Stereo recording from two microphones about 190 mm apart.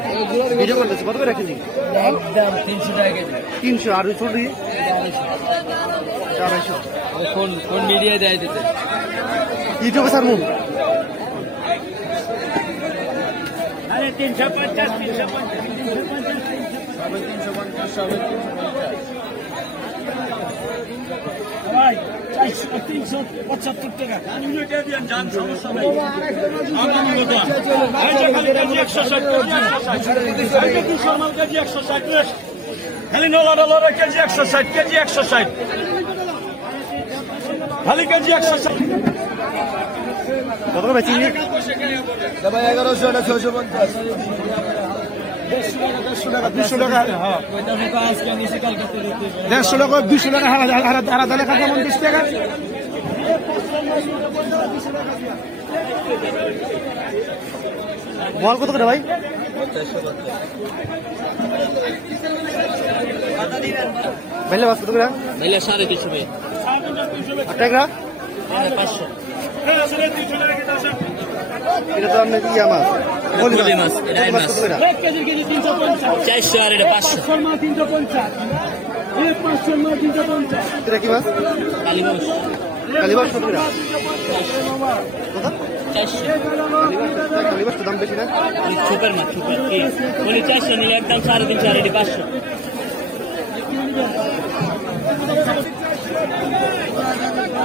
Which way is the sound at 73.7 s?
65° right (ahead or behind).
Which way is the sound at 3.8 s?
10° right (ahead or behind).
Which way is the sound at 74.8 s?
25° right (ahead or behind).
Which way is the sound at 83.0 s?
5° right (ahead or behind).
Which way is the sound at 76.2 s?
45° right (ahead or behind).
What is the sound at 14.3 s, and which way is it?
A man's voice, 60° right (ahead or behind).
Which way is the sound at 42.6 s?
5° right (ahead or behind).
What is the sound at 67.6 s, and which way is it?
Speech, 10° right (ahead or behind).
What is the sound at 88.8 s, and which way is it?
Speech, 45° right (ahead or behind).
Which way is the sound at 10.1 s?
25° right (ahead or behind).